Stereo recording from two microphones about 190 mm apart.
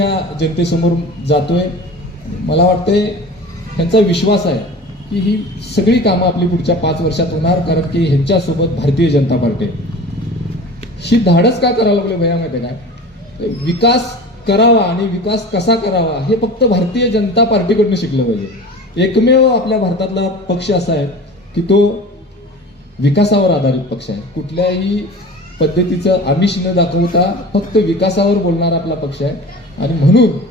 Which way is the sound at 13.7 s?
60° left (ahead or behind).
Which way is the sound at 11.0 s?
60° left (ahead or behind).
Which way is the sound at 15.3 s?
65° left (ahead or behind).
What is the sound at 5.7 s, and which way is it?
A man's voice, 60° left (ahead or behind).